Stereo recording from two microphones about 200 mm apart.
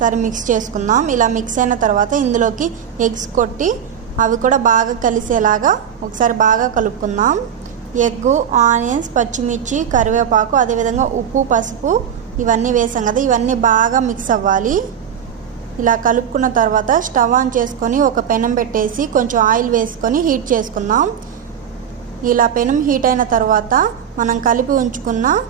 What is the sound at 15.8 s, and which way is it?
A woman's voice, 40° right (ahead or behind).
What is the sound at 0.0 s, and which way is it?
A woman's voice, 40° right (ahead or behind).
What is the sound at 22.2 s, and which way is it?
A woman's voice, 45° right (ahead or behind).